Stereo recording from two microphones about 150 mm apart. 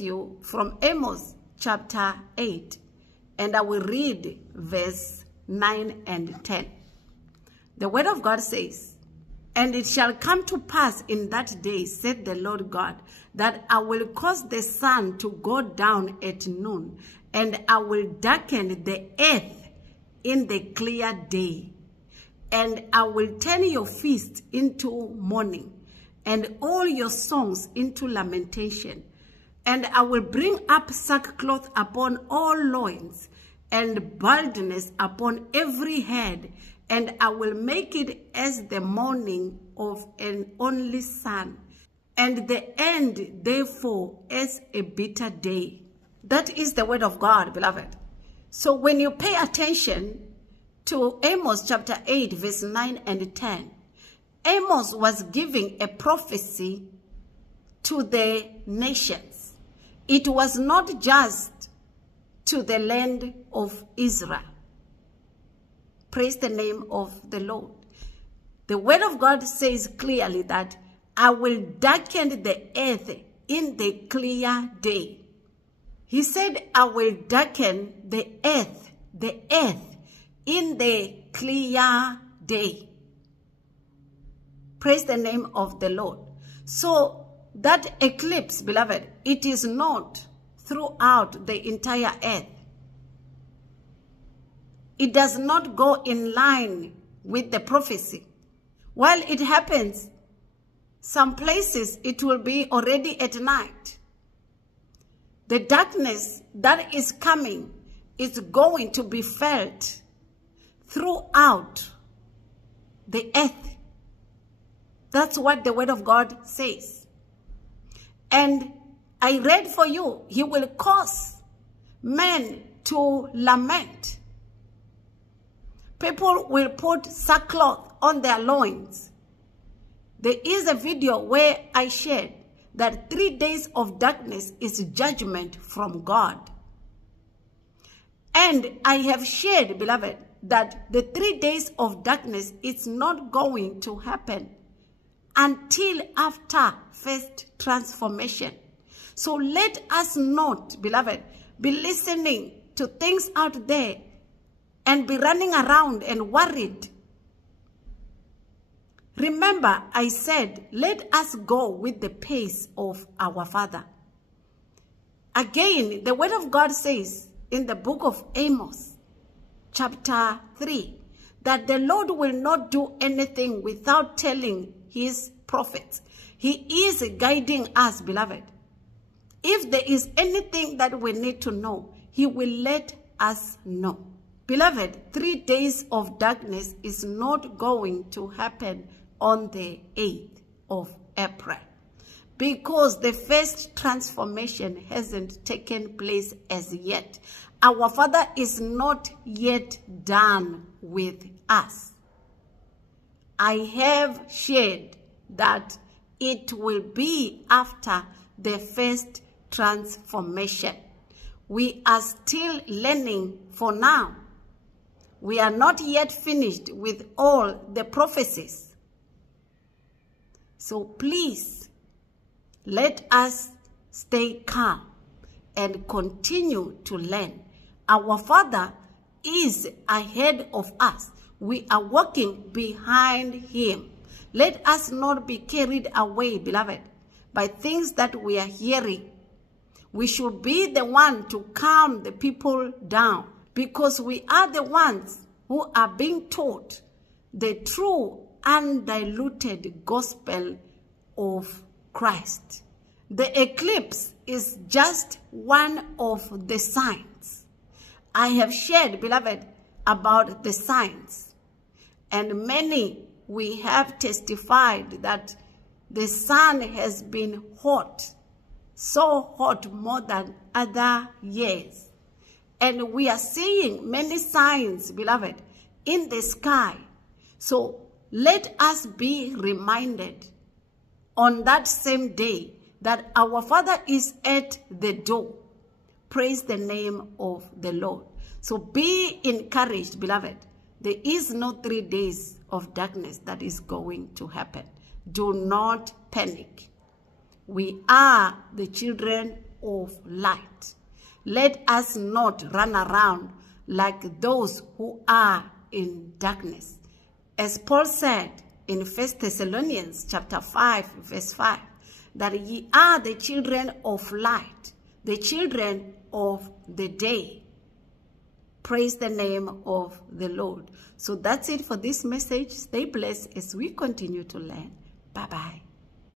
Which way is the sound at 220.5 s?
15° right (ahead or behind).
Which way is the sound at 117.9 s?
15° right (ahead or behind).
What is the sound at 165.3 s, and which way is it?
A woman's voice, 15° right (ahead or behind).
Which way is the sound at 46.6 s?
15° right (ahead or behind).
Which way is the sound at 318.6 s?
15° right (ahead or behind).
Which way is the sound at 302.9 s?
15° right (ahead or behind).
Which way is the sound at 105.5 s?
15° right (ahead or behind).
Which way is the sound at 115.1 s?
15° right (ahead or behind).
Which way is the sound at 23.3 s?
15° right (ahead or behind).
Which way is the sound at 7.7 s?
15° right (ahead or behind).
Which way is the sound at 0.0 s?
15° right (ahead or behind).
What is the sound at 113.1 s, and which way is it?
A woman's voice, 15° right (ahead or behind).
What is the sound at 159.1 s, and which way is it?
A woman's voice, 15° right (ahead or behind).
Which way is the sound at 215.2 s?
15° right (ahead or behind).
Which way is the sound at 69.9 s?
15° right (ahead or behind).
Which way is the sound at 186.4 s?
15° right (ahead or behind).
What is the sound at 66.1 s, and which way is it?
A woman's voice, 15° right (ahead or behind).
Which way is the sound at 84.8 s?
15° right (ahead or behind).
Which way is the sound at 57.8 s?
15° right (ahead or behind).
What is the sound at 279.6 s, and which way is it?
A woman's voice, 20° right (ahead or behind).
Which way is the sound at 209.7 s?
15° right (ahead or behind).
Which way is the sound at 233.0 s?
15° right (ahead or behind).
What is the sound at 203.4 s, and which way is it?
A woman's voice, 15° right (ahead or behind).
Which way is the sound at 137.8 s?
15° right (ahead or behind).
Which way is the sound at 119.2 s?
15° right (ahead or behind).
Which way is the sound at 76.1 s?
15° right (ahead or behind).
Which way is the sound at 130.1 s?
15° right (ahead or behind).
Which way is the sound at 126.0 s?
15° right (ahead or behind).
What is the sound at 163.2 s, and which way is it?
A woman's voice, 15° right (ahead or behind).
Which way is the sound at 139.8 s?
15° right (ahead or behind).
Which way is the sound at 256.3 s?
15° right (ahead or behind).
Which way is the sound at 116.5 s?
15° right (ahead or behind).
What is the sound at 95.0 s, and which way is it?
A woman's voice, 15° right (ahead or behind).